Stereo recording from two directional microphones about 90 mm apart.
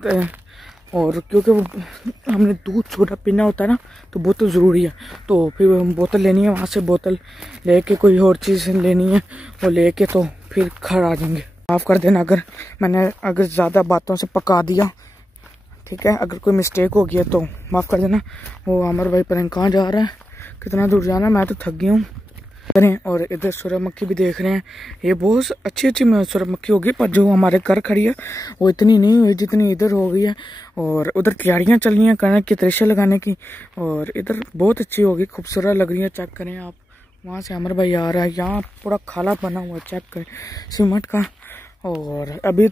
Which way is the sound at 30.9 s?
25° left (ahead or behind).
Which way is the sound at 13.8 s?
45° left (ahead or behind).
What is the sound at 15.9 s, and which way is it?
Speech, 40° left (ahead or behind).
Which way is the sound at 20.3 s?
30° left (ahead or behind).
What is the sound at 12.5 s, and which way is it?
Speech, 30° left (ahead or behind).